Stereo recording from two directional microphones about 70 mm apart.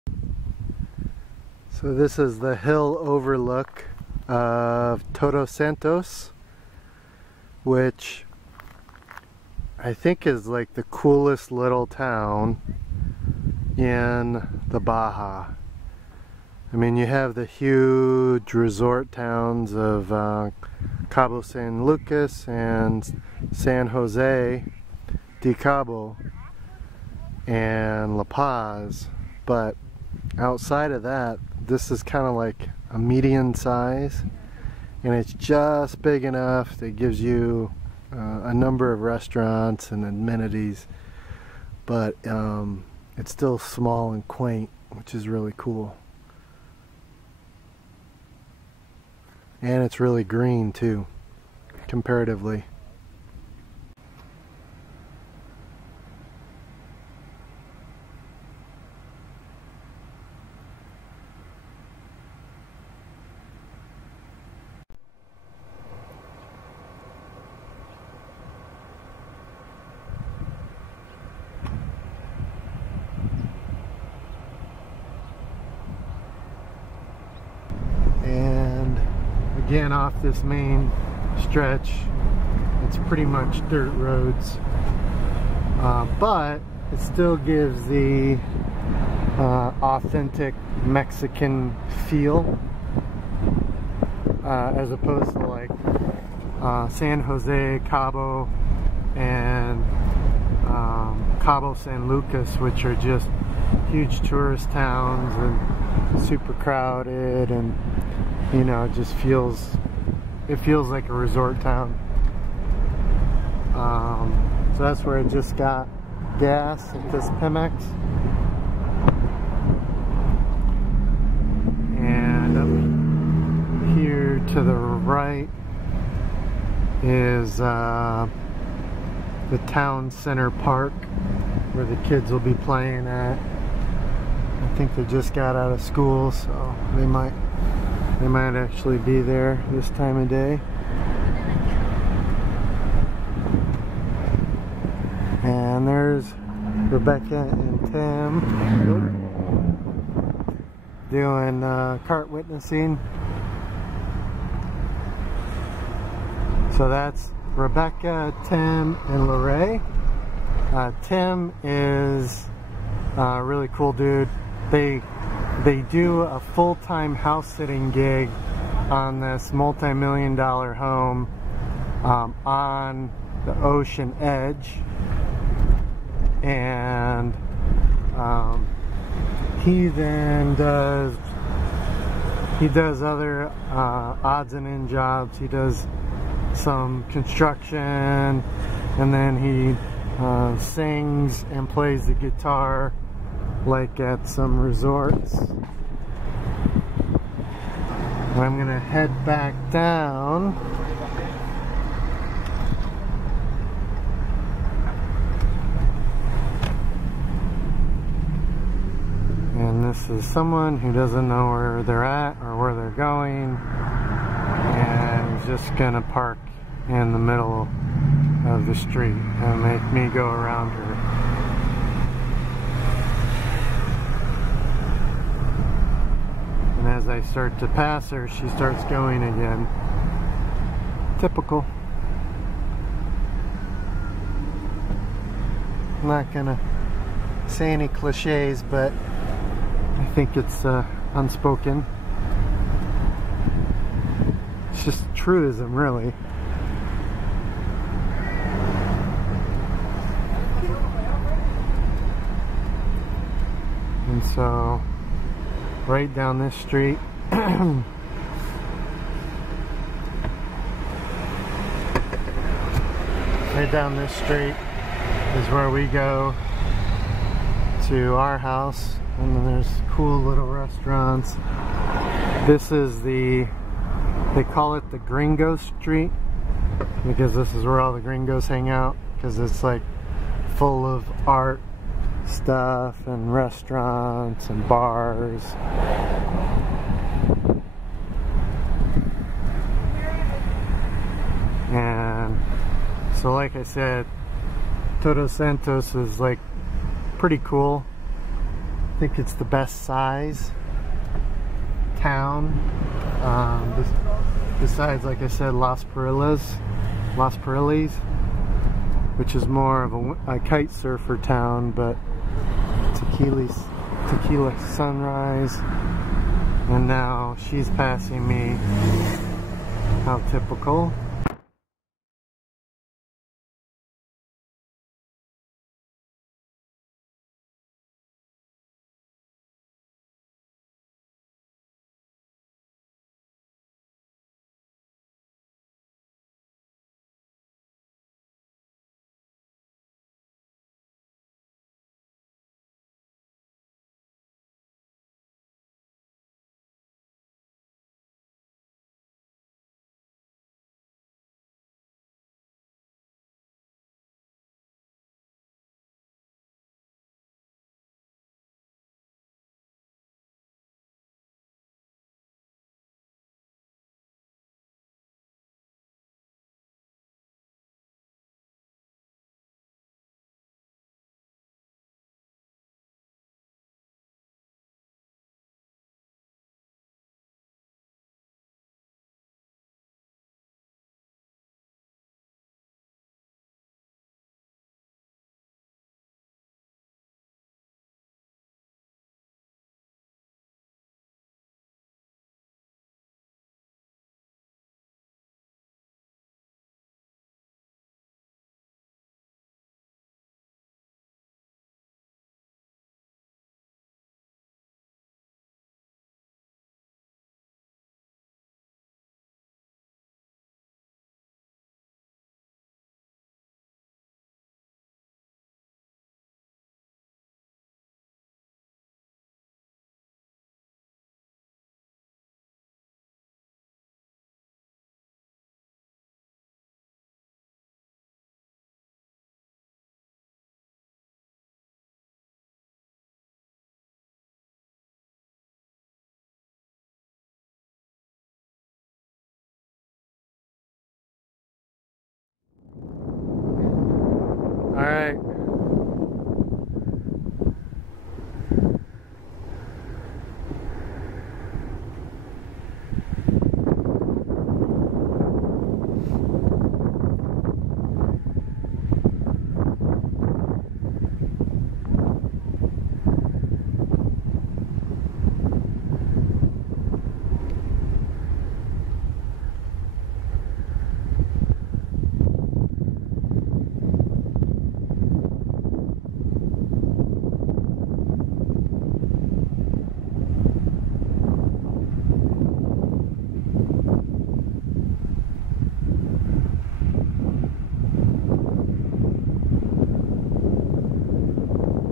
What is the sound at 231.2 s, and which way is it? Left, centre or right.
Speech, left.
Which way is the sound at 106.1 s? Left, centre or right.
Left.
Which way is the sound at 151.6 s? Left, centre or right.
Left.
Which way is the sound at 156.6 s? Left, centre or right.
Left.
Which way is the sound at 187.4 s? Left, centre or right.
Left.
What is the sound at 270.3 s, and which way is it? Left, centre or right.
Speech, left.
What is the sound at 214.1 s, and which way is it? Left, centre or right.
Vehicle, left.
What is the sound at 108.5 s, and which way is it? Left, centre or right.
Speech, centre.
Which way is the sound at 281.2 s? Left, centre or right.
Left.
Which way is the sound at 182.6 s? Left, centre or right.
Left.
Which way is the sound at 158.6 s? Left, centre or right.
Left.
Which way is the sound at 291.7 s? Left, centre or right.
Left.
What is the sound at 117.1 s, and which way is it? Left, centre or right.
Speech, left.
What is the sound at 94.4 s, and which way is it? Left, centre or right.
Speech, left.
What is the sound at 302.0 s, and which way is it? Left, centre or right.
Speech, centre.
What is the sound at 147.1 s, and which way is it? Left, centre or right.
Speech, left.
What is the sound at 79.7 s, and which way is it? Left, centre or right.
Speech, centre.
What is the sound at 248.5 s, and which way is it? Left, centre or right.
Vehicle, left.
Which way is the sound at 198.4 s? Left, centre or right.
Left.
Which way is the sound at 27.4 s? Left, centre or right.
Centre.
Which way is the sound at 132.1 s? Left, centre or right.
Left.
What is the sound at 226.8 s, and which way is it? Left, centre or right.
Speech, left.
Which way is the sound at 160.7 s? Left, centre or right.
Left.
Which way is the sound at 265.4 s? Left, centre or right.
Centre.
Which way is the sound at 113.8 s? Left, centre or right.
Left.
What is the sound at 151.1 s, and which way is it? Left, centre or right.
Speech, left.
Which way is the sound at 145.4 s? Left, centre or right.
Left.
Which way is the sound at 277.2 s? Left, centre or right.
Left.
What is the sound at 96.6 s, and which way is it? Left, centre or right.
Speech, left.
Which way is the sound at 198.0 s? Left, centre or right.
Left.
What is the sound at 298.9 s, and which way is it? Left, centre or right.
Speech, left.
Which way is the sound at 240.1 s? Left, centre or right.
Left.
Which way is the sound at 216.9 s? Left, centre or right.
Left.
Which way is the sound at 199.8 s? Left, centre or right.
Centre.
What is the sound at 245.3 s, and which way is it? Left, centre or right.
Speech, left.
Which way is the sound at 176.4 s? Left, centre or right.
Left.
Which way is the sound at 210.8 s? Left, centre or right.
Left.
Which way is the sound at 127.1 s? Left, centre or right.
Centre.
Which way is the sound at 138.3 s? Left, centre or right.
Centre.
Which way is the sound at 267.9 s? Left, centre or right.
Centre.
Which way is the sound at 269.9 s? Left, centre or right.
Left.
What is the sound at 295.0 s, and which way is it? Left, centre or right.
Speech, left.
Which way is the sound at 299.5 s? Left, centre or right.
Centre.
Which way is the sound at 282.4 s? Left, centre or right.
Left.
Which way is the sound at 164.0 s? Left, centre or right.
Left.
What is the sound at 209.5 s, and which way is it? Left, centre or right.
Speech, left.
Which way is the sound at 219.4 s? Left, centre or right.
Left.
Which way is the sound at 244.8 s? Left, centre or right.
Left.